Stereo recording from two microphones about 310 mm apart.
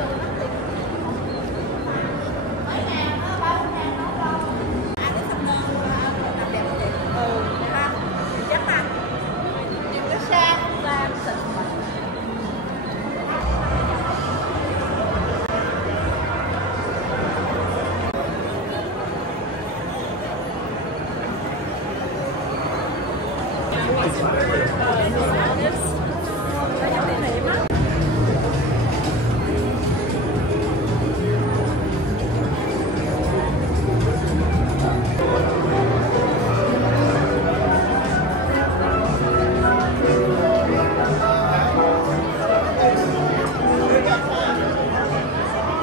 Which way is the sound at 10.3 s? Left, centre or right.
Right.